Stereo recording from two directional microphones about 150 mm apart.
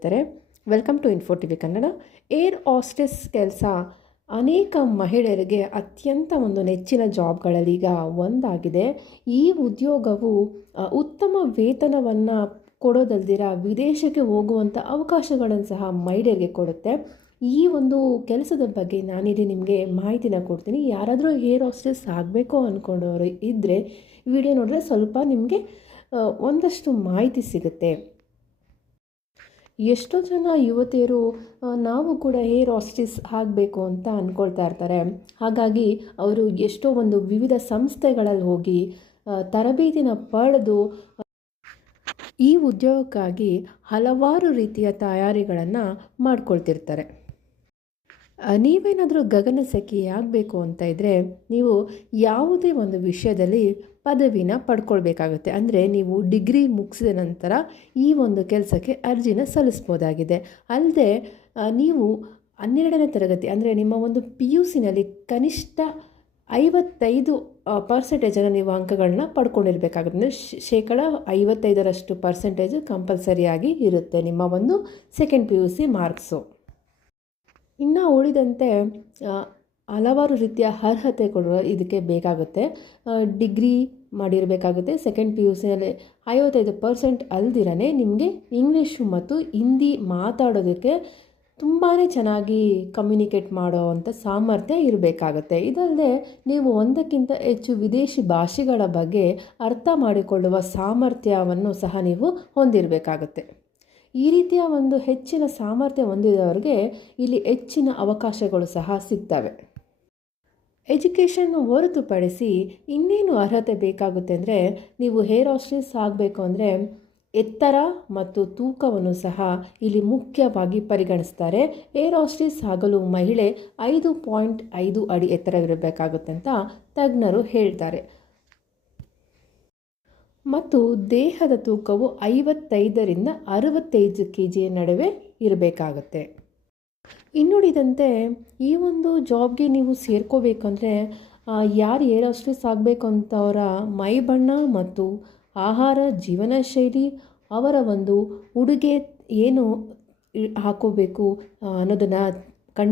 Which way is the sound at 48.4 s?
70° left (ahead or behind).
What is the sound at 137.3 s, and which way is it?
A woman's voice, 50° left (ahead or behind).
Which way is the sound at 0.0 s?
55° left (ahead or behind).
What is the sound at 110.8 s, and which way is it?
A woman's voice, 50° left (ahead or behind).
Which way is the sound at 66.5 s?
45° left (ahead or behind).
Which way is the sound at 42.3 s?
70° left (ahead or behind).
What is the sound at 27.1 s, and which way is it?
A woman's voice, 45° left (ahead or behind).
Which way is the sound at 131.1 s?
50° left (ahead or behind).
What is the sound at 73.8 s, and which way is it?
A woman's voice, 35° left (ahead or behind).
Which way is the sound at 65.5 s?
50° left (ahead or behind).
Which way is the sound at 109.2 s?
40° left (ahead or behind).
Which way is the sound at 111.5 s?
40° left (ahead or behind).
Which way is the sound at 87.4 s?
40° left (ahead or behind).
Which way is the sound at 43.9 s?
65° left (ahead or behind).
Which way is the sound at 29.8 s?
40° left (ahead or behind).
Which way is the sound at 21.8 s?
55° left (ahead or behind).